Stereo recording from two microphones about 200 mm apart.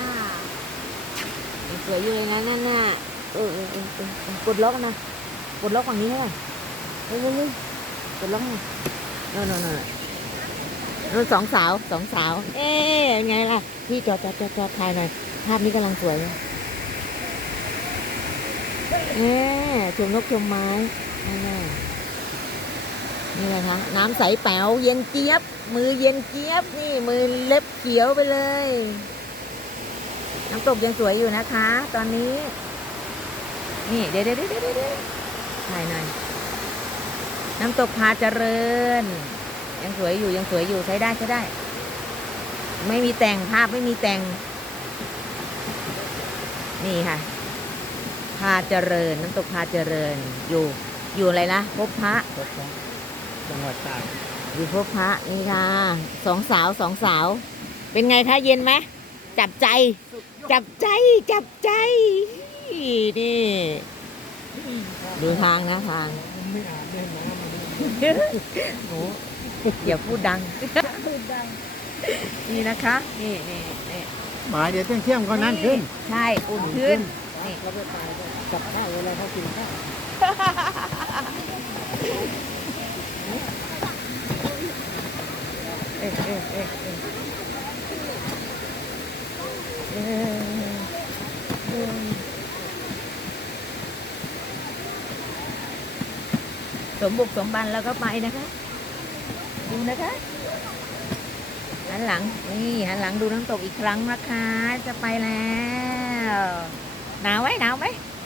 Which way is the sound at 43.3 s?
Centre (ahead or behind).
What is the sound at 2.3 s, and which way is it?
Speech, 25° right (ahead or behind).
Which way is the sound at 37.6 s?
Centre (ahead or behind).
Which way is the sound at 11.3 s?
15° left (ahead or behind).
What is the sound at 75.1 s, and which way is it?
Speech, 5° right (ahead or behind).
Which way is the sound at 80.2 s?
5° right (ahead or behind).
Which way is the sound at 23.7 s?
25° left (ahead or behind).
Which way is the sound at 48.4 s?
Centre (ahead or behind).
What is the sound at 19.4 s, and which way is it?
Speech, 25° left (ahead or behind).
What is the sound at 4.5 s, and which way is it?
Speech, 30° right (ahead or behind).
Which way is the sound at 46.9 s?
Centre (ahead or behind).